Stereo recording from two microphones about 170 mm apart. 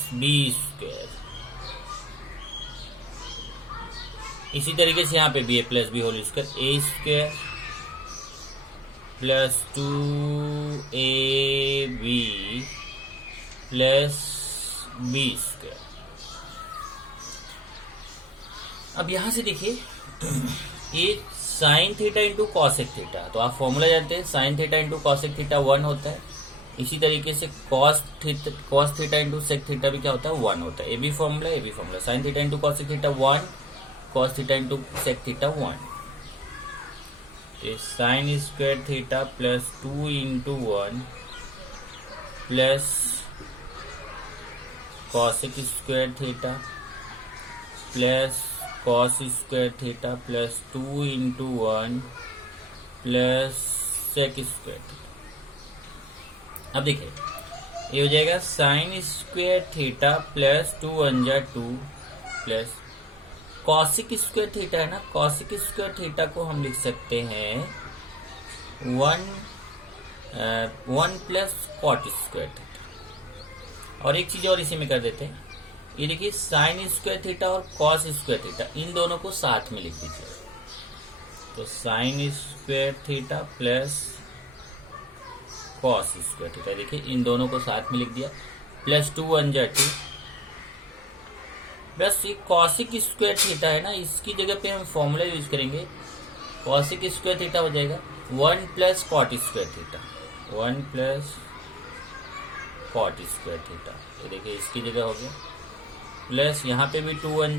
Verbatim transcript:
B square. इसी तरीके से यहाँ पे भी ए plus B whole square, A square plus two A B plus B square. अब यहां से देखिए ये sine theta into cosec theta, तो आप फॉर्मूला जानते हैं, sine theta into cosec theta one होता है। इसी तरीके से cos theta cos theta into sec theta भी क्या होता है, वन होता है। A B formula A B formula, sine theta into cosec theta one, cos theta into sec theta one. Sine square theta plus two into one plus cosec square theta plus cos square theta plus two into one plus sec square theta. अब देखिए ये हो जाएगा sine square theta plus two one जा two plus cosec square theta है ना, cosec square theta को हम लिख सकते हैं one one plus cot square theta. और एक चीज और इसी में कर देते हैं, ये देखिए साइन स्क्वायर थीटा और कॉस स्क्वायर थीटा इन दोनों को साथ में लिख दीजिए। तो sine square theta plus cos square theta, देखिए इन दोनों को साथ में लिख दिया, प्लस टू वन जा टू प्लस ये कॉसिक स्क्वायर थीटा है ना, इसकी जगह पे हम फॉर्मूला यूज करेंगे। कॉसिक स्क्वायर थीटा हो जाएगा one plus cot square theta, one plus cot square theta. ये देखिए इसकी जगह हो गया, प्लस यहाँ पे भी टू वन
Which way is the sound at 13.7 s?
35° right (ahead or behind).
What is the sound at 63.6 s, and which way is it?
Speech, 35° right (ahead or behind).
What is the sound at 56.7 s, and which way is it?
Speech, 35° right (ahead or behind).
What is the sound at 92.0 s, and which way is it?
Speech, 35° right (ahead or behind).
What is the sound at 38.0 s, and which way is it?
Speech, 40° right (ahead or behind).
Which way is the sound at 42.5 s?
35° right (ahead or behind).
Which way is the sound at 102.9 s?
35° right (ahead or behind).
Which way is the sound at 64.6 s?
35° right (ahead or behind).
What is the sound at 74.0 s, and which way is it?
Speech, 40° right (ahead or behind).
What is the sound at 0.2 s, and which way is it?
Speech, 40° right (ahead or behind).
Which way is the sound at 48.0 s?
35° right (ahead or behind).